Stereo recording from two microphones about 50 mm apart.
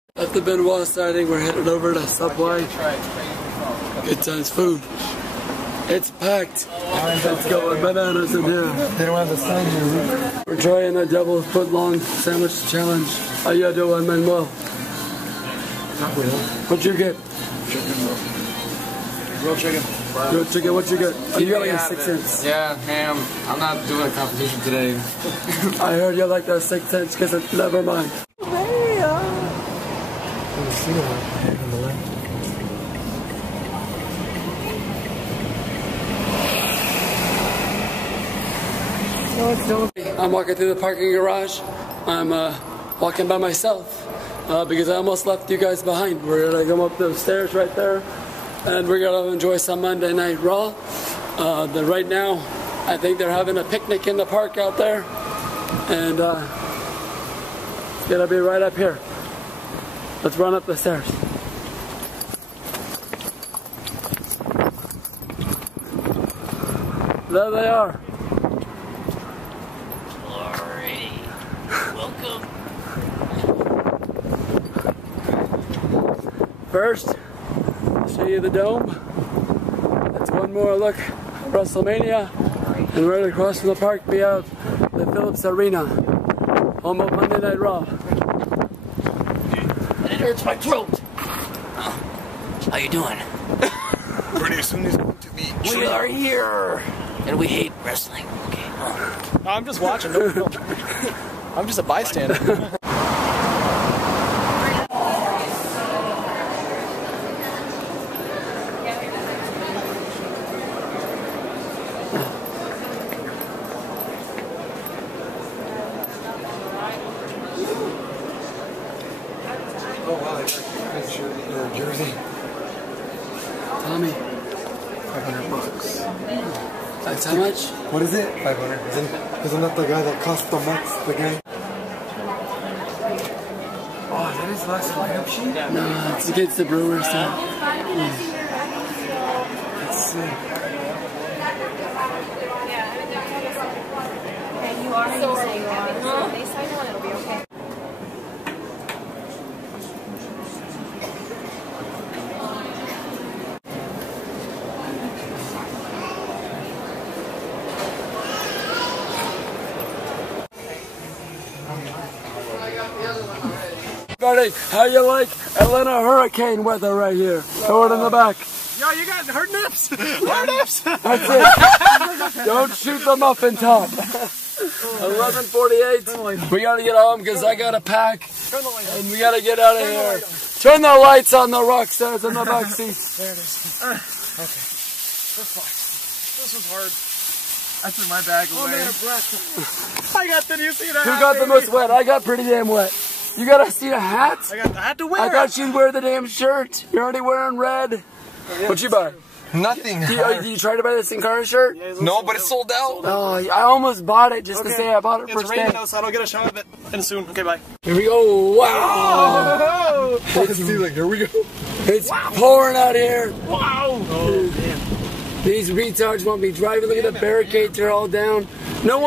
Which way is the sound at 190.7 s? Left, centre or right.
Centre.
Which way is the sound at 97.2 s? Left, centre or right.
Centre.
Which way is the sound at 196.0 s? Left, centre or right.
Centre.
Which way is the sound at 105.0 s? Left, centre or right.
Left.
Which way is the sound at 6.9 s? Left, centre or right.
Centre.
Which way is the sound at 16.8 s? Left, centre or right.
Left.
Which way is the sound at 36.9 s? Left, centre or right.
Left.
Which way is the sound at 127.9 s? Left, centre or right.
Left.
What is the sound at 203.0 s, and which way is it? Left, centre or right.
Speech, left.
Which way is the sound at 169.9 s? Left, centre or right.
Centre.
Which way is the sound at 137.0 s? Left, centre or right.
Centre.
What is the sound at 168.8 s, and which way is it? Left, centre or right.
Speech, right.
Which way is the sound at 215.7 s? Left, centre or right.
Centre.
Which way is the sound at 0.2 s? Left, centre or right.
Centre.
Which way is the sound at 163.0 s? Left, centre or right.
Left.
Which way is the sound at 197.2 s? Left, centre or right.
Centre.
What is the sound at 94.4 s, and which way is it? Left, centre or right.
Speech, centre.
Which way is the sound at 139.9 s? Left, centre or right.
Left.